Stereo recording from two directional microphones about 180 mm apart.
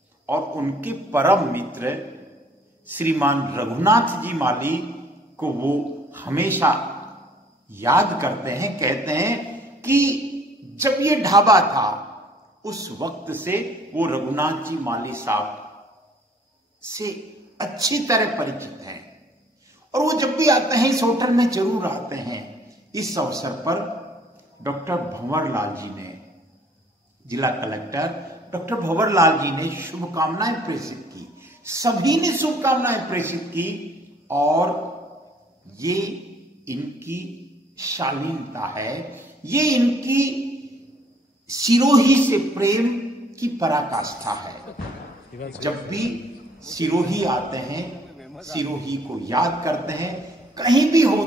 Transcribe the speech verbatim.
और उनके परम मित्र श्रीमान रघुनाथ जी माली को वो हमेशा याद करते हैं। कहते हैं कि जब ये ढाबा था उस वक्त से वो रघुनाथ जी माली साहब से अच्छी तरह परिचित हैं और वो जब भी आते हैं इस होटल में जरूर आते हैं। इस अवसर पर डॉक्टर भंवरलाल जी ने, जिला कलेक्टर डॉक्टर भंवरलाल जी ने शुभकामनाएं प्रेषित की, सभी ने शुभकामनाएं प्रेषित की और ये इनकी शालीनता है, ये इनकी सिरोही से प्रेम की पराकाष्ठा है। जब भी सिरोही आते हैं, सिरोही को याद करते हैं, कहीं भी हो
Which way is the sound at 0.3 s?
10° right (ahead or behind).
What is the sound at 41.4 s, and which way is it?
A man's voice, 20° right (ahead or behind).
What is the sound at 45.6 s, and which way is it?
A man's voice, 15° right (ahead or behind).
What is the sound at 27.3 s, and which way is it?
A man's voice, 15° right (ahead or behind).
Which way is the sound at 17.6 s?
20° right (ahead or behind).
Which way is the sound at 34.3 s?
15° right (ahead or behind).